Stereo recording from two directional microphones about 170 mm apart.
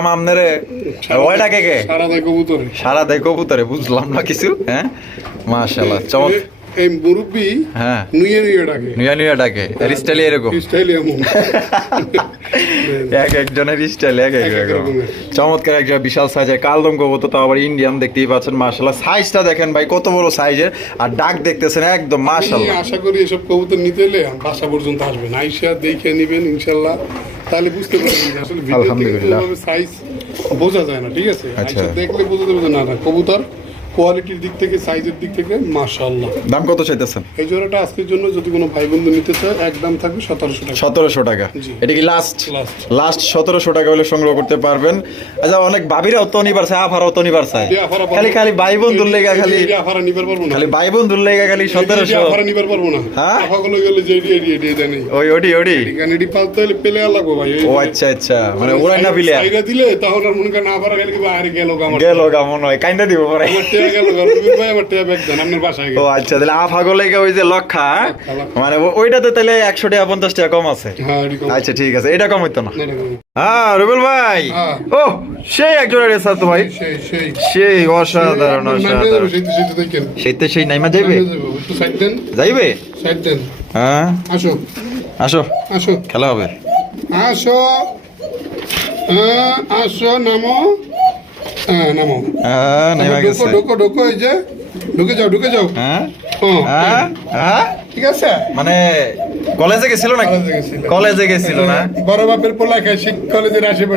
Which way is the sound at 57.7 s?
20° left (ahead or behind).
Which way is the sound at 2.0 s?
90° right.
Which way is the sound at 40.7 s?
30° left (ahead or behind).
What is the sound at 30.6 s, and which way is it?
A man's voice, 40° right (ahead or behind).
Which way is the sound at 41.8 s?
30° left (ahead or behind).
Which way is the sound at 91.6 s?
65° right (ahead or behind).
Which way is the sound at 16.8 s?
20° left (ahead or behind).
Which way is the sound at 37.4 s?
50° right (ahead or behind).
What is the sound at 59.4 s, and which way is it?
Speech, 55° right (ahead or behind).